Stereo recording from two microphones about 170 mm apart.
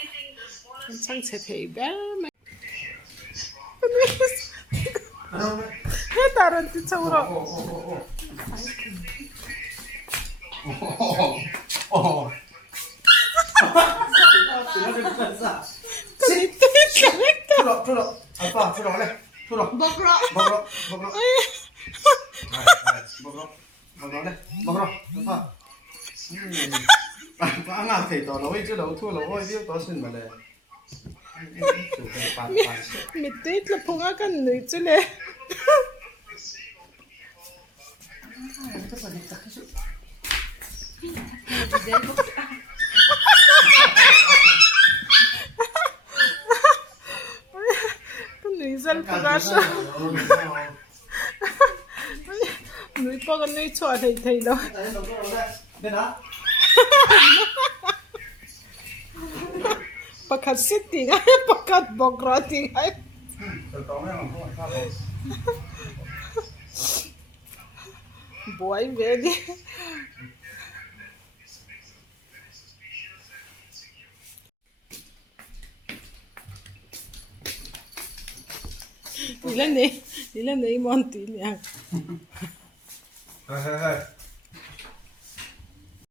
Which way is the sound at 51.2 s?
10° left (ahead or behind).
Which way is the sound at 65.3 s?
15° left (ahead or behind).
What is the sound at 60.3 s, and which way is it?
A woman's voice, 10° left (ahead or behind).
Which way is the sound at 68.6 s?
15° left (ahead or behind).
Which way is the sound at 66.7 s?
10° right (ahead or behind).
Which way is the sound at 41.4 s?
5° left (ahead or behind).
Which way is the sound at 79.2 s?
5° right (ahead or behind).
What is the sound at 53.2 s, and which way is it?
A woman's voice, 10° left (ahead or behind).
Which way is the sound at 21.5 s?
Centre (ahead or behind).